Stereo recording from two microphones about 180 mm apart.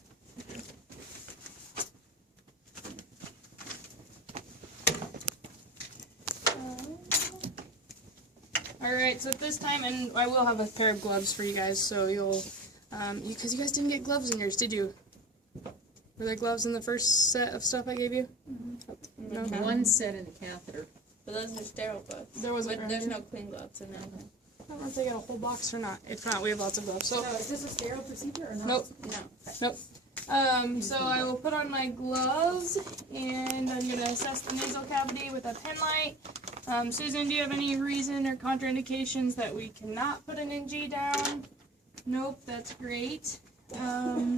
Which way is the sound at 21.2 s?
10° left (ahead or behind).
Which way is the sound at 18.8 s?
20° left (ahead or behind).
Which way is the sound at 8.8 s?
20° left (ahead or behind).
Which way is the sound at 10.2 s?
30° left (ahead or behind).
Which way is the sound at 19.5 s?
10° left (ahead or behind).